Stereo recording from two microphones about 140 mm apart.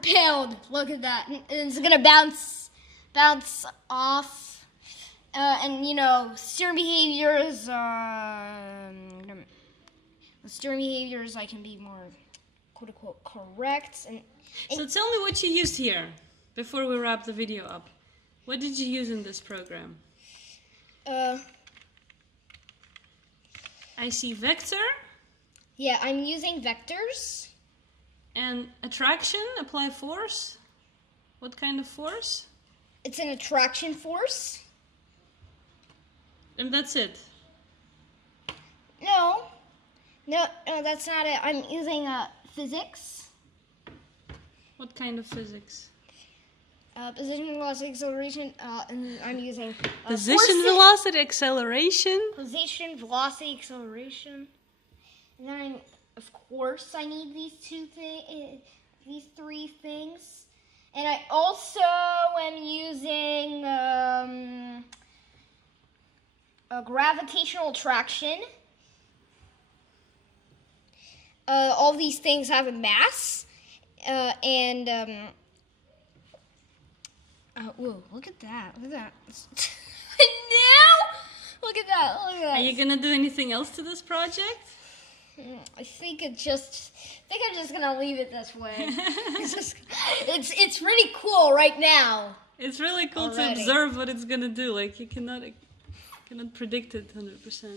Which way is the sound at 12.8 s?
60° left (ahead or behind).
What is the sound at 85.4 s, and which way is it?
A woman's voice, 45° left (ahead or behind).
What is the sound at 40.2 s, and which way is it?
A woman's voice, 60° left (ahead or behind).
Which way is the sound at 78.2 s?
90° left.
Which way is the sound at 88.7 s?
15° right (ahead or behind).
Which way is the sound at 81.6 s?
70° left (ahead or behind).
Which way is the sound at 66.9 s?
Centre (ahead or behind).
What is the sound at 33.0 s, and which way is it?
A woman's voice, 55° left (ahead or behind).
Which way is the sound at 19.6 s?
15° right (ahead or behind).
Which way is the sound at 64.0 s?
25° right (ahead or behind).